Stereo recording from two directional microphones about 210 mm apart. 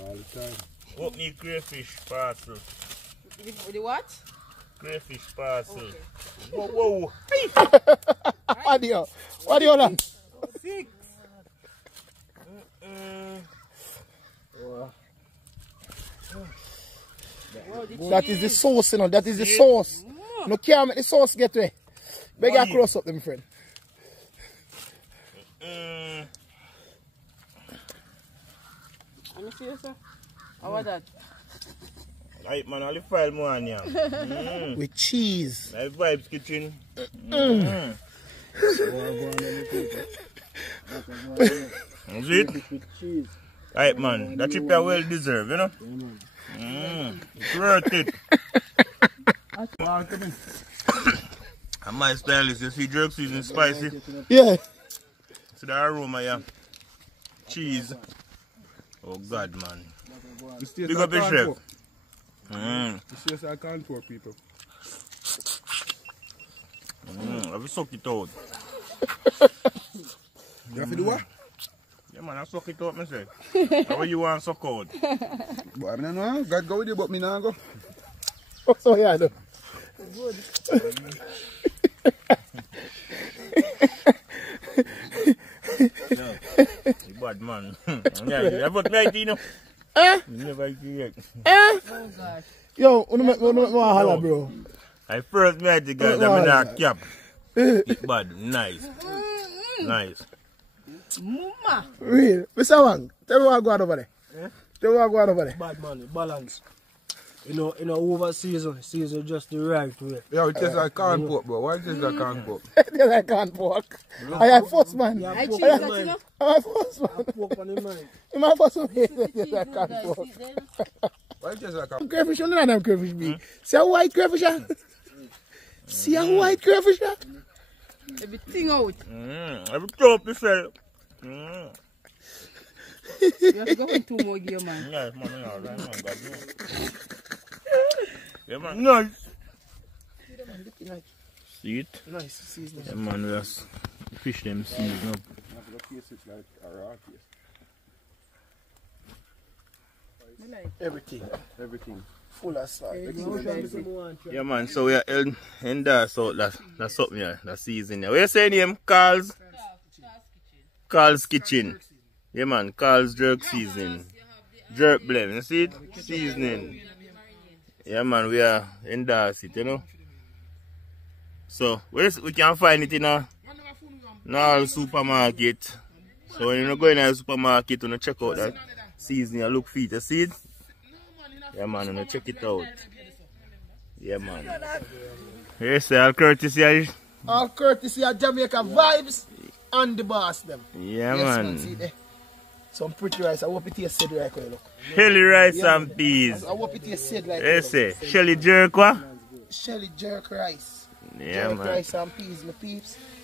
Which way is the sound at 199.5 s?
35° right (ahead or behind).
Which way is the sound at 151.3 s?
15° left (ahead or behind).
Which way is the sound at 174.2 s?
5° left (ahead or behind).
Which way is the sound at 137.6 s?
50° right (ahead or behind).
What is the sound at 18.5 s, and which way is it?
Speech, 5° left (ahead or behind).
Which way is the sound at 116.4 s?
Centre (ahead or behind).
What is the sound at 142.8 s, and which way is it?
Speech, 5° left (ahead or behind).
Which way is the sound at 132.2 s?
Centre (ahead or behind).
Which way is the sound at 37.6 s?
25° left (ahead or behind).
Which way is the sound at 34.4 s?
35° left (ahead or behind).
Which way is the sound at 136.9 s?
Centre (ahead or behind).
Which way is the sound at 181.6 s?
15° left (ahead or behind).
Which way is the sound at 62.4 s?
5° right (ahead or behind).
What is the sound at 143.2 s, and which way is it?
Speech, 15° left (ahead or behind).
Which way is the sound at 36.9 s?
5° left (ahead or behind).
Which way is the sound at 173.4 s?
60° right (ahead or behind).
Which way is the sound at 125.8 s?
Centre (ahead or behind).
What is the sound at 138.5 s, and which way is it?
Speech, 5° right (ahead or behind).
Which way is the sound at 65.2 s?
25° right (ahead or behind).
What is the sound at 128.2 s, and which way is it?
Speech, 60° right (ahead or behind).